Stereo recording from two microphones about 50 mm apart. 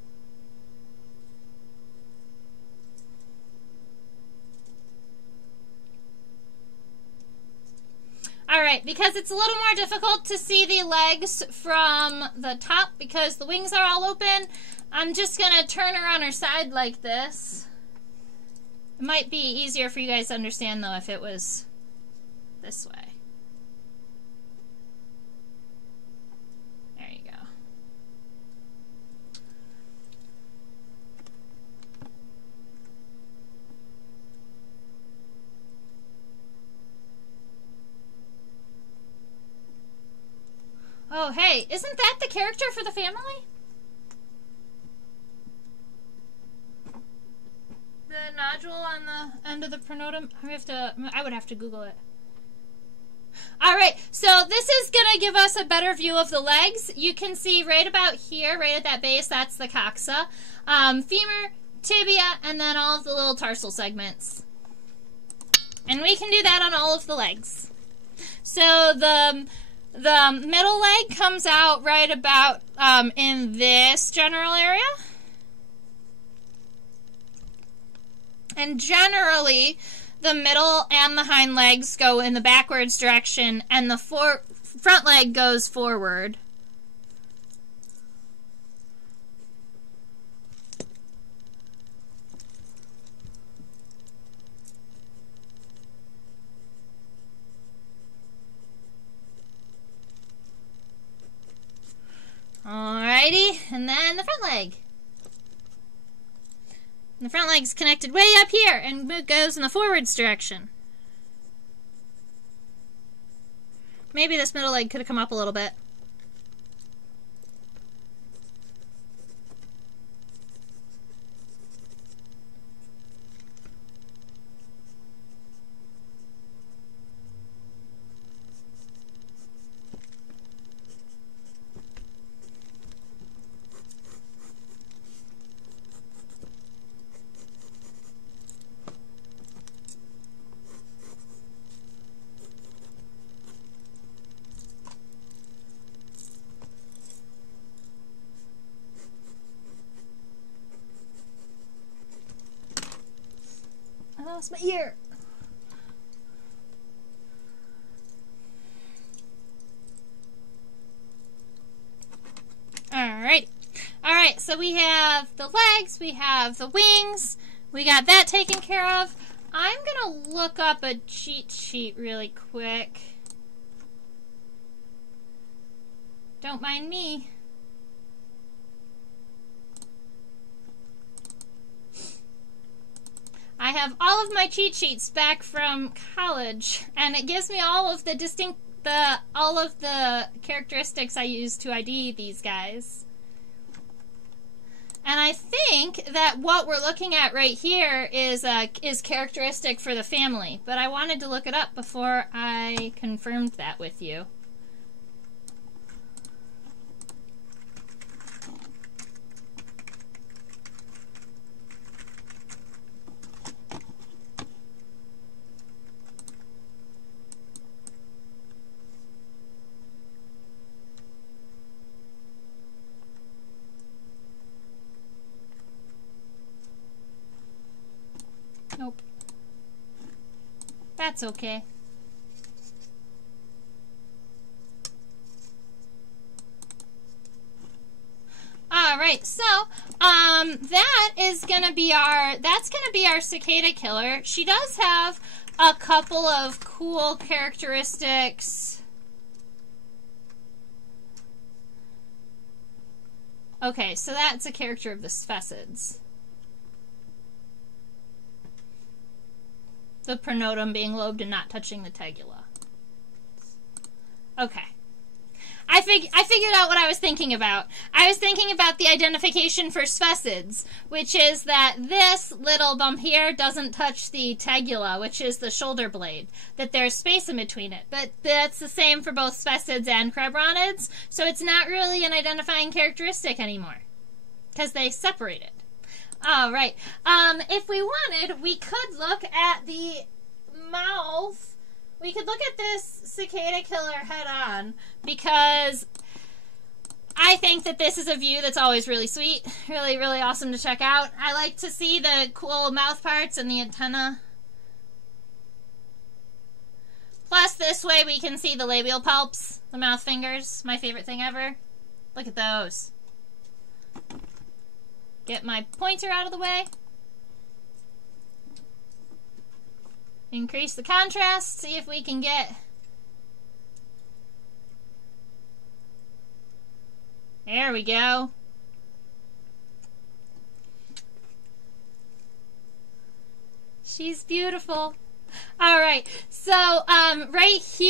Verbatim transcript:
Alright, because it's a little more difficult to see the legs from the top because the wings are all open, I'm just going to turn her on her side like this. It might be easier for you guys to understand, though, if it was this way. There you go. Oh, hey, isn't that the character for the family? The nodule on the end of the pronotum? I have to, I would have to Google it. Alright, so this is going to give us a better view of the legs. You can see right about here, right at that base, that's the coxa. Um, femur, tibia, and then all of the little tarsal segments. And we can do that on all of the legs. So the... The middle leg comes out right about um, in this general area. And generally, the middle and the hind legs go in the backwards direction, and the for front leg goes forward. Alrighty, and then the front leg. And the front leg's connected way up here and it goes in the forwards direction. Maybe this middle leg could have come up a little bit. I lost my ear. Alright. Alright, so we have the legs, we have the wings, we got that taken care of. I'm going to look up a cheat sheet really quick. Don't mind me. I have all of my cheat sheets back from college, and it gives me all of the distinct, the all of the characteristics I use to I D these guys. And I think that what we're looking at right here is uh, is characteristic for the family, but I wanted to look it up before I confirmed that with you. Nope. That's okay. Alright, so um that is gonna be our that's gonna be our cicada killer. She does have a couple of cool characteristics. Okay, so that's a character of the Sphecids. The pronotum being lobed and not touching the tegula. Okay. I, fig I figured out what I was thinking about. I was thinking about the identification for Sphecids, which is that this little bump here doesn't touch the tegula, which is the shoulder blade, that there's space in between it. But that's the same for both Sphecids and Crabronids, so it's not really an identifying characteristic anymore, because they separate it. All right. Um, if we wanted, we could look at the mouth. We could look at this cicada killer head on, because I think that this is a view that's always really sweet, really, really awesome to check out. I like to see the cool mouth parts and the antenna. Plus, this way we can see the labial palps, the mouth fingers, my favorite thing ever. Look at those. Get my pointer out of the way. Increase the contrast. See if we can get... There we go. She's beautiful. All right. So, um, right here.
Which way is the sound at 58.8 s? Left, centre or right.
Right.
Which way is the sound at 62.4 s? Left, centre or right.
Right.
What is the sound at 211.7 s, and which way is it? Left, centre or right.
Typing, right.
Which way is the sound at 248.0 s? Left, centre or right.
Right.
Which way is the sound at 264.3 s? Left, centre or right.
Right.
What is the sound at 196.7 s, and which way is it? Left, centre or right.
A woman's voice, right.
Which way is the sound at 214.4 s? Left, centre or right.
Right.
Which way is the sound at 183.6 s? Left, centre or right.
Right.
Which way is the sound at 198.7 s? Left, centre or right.
Right.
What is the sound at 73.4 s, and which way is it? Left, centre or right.
A woman's voice, right.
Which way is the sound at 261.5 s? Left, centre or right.
Right.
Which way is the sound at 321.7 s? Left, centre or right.
Right.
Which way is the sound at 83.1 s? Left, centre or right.
Right.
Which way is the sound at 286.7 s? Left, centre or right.
Right.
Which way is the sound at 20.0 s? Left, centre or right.
Right.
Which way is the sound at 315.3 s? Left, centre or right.
Right.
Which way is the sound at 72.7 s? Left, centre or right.
Right.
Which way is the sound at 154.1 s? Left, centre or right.
Right.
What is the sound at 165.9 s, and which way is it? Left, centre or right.
A woman's voice, right.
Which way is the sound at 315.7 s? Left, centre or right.
Right.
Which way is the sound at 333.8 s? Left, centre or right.
Right.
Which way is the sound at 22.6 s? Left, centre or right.
Right.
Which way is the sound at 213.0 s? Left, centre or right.
Right.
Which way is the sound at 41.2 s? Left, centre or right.
Right.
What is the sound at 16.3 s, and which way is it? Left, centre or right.
Speech, right.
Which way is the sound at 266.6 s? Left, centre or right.
Centre.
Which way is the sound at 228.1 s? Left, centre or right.
Right.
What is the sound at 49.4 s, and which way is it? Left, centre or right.
Speech, right.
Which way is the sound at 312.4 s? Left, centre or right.
Right.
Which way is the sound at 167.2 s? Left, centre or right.
Right.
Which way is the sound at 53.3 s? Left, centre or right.
Right.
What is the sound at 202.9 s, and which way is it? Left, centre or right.
Speech, right.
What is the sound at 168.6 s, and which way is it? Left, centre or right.
A woman's voice, right.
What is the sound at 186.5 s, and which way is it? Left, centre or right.
A woman's voice, right.